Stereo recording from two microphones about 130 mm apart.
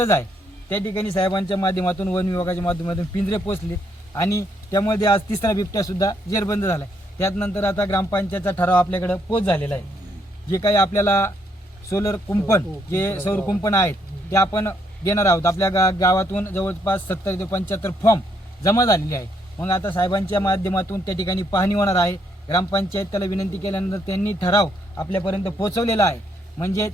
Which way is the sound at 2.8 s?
30° left (ahead or behind).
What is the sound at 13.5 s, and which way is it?
Speech, 20° left (ahead or behind).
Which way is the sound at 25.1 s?
15° left (ahead or behind).